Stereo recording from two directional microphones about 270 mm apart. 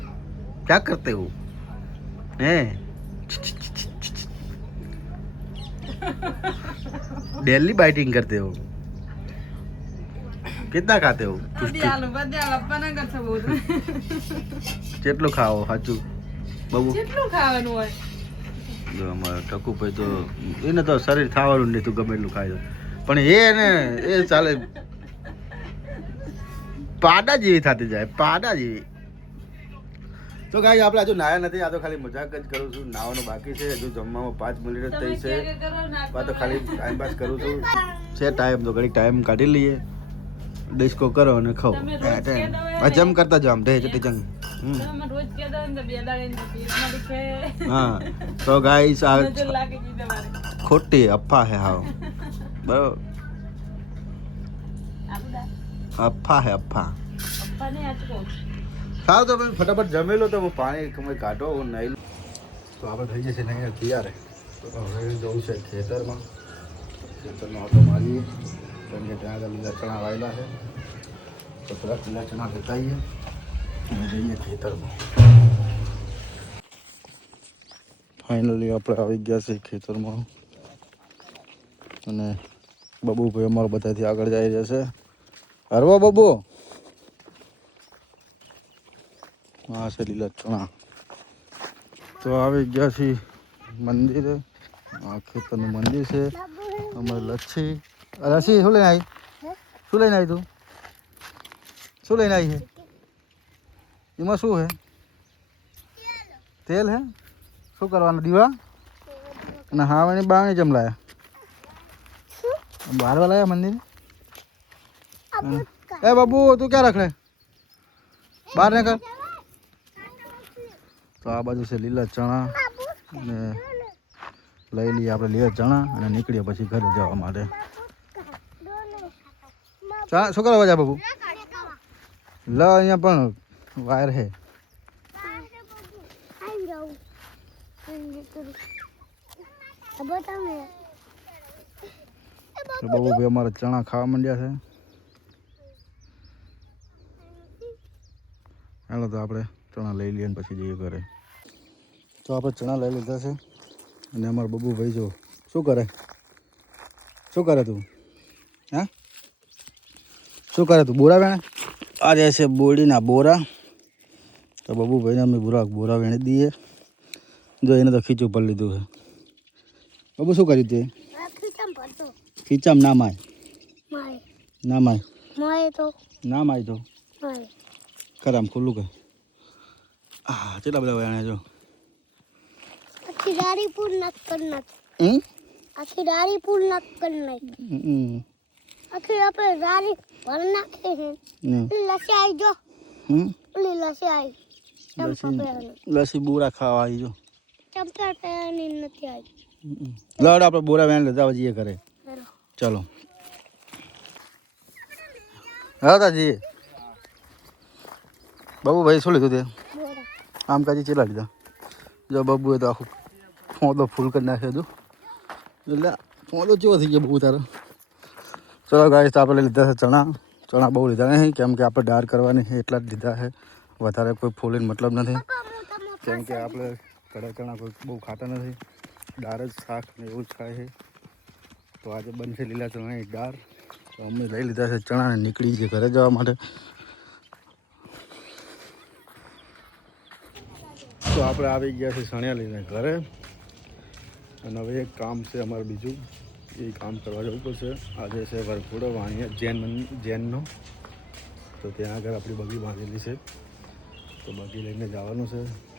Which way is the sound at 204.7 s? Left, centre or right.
Right.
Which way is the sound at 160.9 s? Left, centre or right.
Centre.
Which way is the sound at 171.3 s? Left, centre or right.
Centre.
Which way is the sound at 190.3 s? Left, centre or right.
Centre.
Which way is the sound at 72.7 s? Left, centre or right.
Centre.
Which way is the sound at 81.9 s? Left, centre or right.
Centre.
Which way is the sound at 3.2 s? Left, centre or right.
Centre.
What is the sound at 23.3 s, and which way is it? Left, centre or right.
A man's voice, centre.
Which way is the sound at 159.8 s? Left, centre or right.
Centre.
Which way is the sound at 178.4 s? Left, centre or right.
Left.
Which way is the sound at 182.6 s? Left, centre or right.
Centre.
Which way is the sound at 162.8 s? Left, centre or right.
Centre.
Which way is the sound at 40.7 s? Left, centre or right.
Centre.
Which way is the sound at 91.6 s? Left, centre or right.
Centre.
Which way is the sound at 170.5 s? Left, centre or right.
Left.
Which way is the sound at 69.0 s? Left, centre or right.
Centre.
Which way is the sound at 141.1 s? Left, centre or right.
Centre.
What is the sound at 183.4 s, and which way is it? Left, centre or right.
A child's voice, centre.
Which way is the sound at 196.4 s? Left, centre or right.
Right.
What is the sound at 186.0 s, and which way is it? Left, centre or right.
A child's voice, centre.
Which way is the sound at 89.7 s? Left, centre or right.
Centre.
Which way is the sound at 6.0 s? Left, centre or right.
Centre.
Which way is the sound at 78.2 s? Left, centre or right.
Centre.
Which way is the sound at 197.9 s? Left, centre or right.
Centre.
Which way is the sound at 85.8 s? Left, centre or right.
Centre.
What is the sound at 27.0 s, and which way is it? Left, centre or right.
Speech, centre.